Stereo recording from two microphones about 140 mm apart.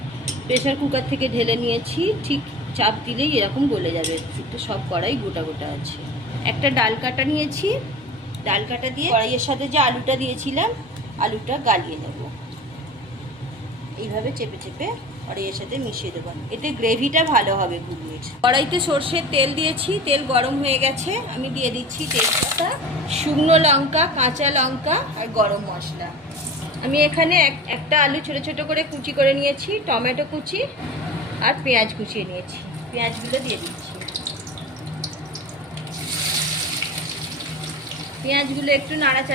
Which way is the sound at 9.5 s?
55° right (ahead or behind).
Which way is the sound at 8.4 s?
65° right (ahead or behind).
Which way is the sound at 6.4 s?
30° right (ahead or behind).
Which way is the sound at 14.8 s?
90° right.